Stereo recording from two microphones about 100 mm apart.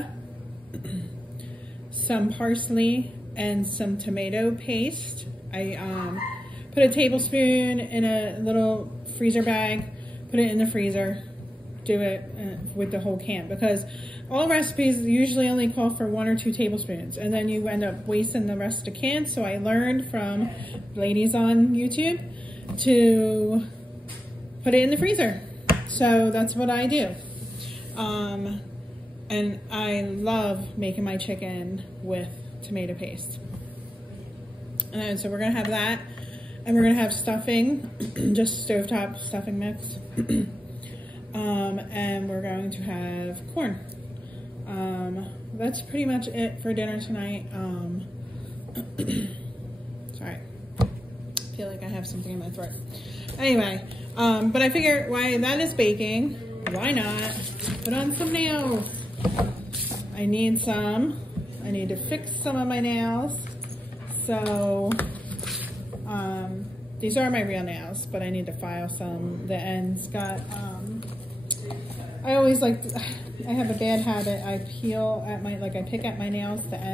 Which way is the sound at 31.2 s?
15° left (ahead or behind).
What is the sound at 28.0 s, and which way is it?
Speech, centre (ahead or behind).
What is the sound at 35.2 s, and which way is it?
A woman's voice, 5° left (ahead or behind).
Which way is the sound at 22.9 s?
15° left (ahead or behind).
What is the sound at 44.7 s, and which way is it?
Speech, 15° left (ahead or behind).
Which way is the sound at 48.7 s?
10° left (ahead or behind).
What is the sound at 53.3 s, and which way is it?
A woman's voice, 5° left (ahead or behind).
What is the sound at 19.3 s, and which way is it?
A woman's voice, 15° left (ahead or behind).